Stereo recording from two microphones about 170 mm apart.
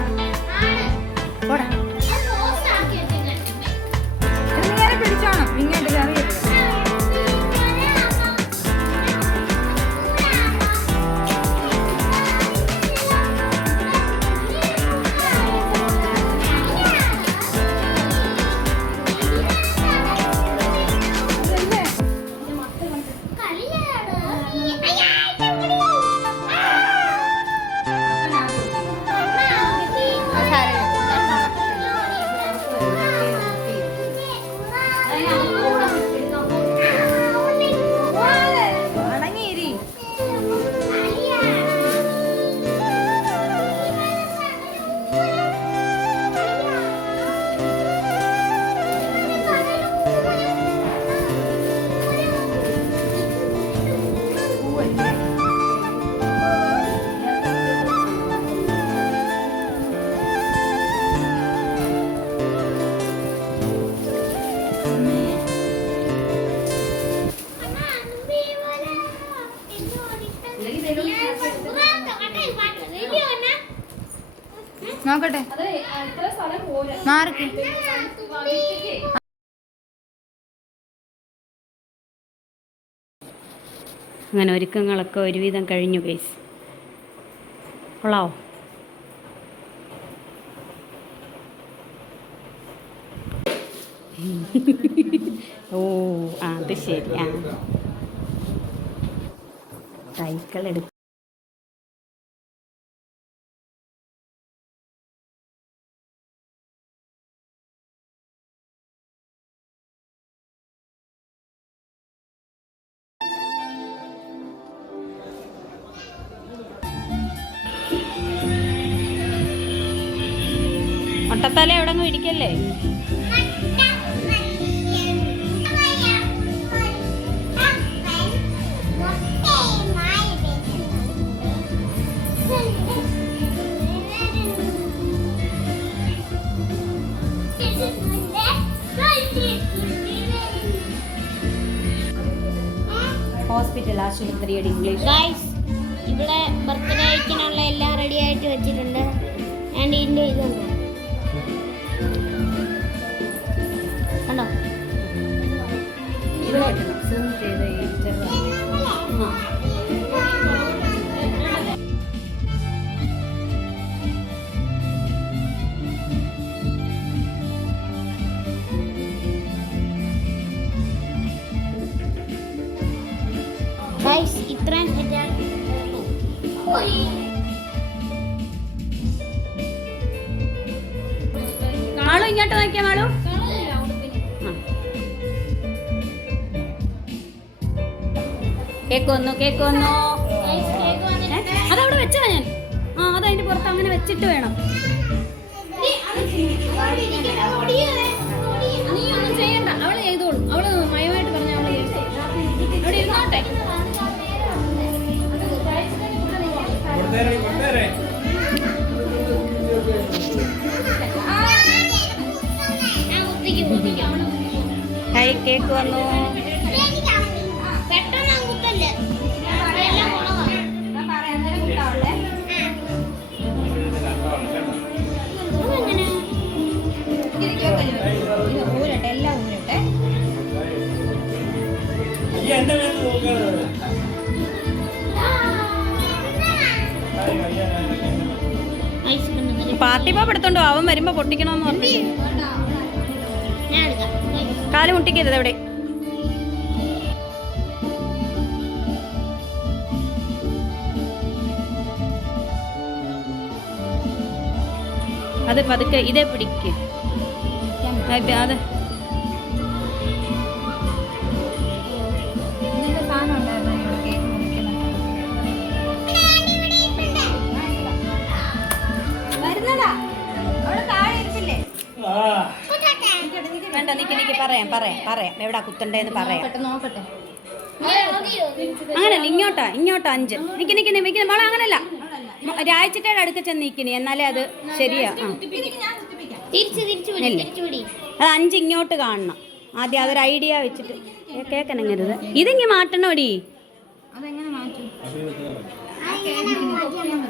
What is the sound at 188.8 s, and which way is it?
A woman's voice, centre (ahead or behind).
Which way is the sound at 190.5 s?
90° right.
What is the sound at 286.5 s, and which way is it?
A woman's voice, 45° right (ahead or behind).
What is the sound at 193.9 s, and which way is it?
A woman's voice, 65° left (ahead or behind).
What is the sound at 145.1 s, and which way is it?
Music, 35° right (ahead or behind).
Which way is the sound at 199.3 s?
60° left (ahead or behind).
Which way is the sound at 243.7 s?
90° right.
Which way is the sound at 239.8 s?
Centre (ahead or behind).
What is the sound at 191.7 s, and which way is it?
Music, 35° left (ahead or behind).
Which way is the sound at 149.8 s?
35° right (ahead or behind).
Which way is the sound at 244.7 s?
10° right (ahead or behind).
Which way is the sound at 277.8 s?
55° right (ahead or behind).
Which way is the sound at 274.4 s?
25° right (ahead or behind).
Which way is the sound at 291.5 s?
Centre (ahead or behind).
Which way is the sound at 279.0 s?
Centre (ahead or behind).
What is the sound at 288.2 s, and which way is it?
A woman's voice, 15° left (ahead or behind).